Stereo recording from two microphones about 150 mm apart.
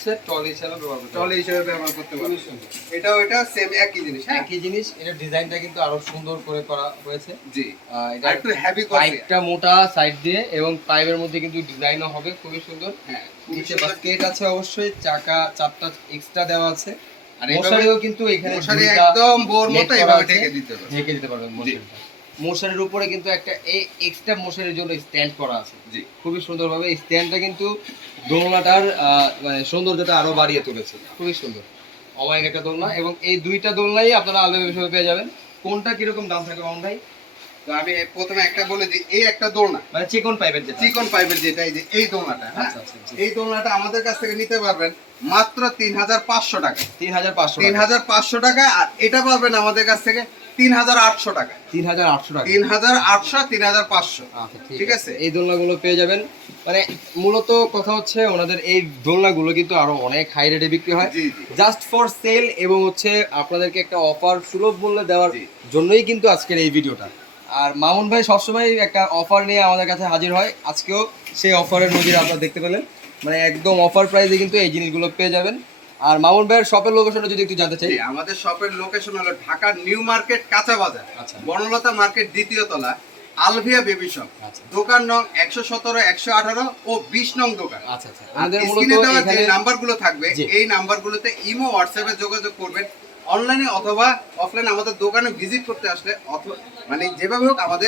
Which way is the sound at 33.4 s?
50° right (ahead or behind).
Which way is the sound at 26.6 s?
60° right (ahead or behind).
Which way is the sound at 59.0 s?
90° right.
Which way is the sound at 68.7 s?
60° right (ahead or behind).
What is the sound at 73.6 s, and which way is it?
Speech, 90° right.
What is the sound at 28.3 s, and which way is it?
Speech, 90° right.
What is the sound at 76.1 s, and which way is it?
Speech, 90° right.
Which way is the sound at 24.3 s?
60° right (ahead or behind).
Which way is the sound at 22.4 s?
45° right (ahead or behind).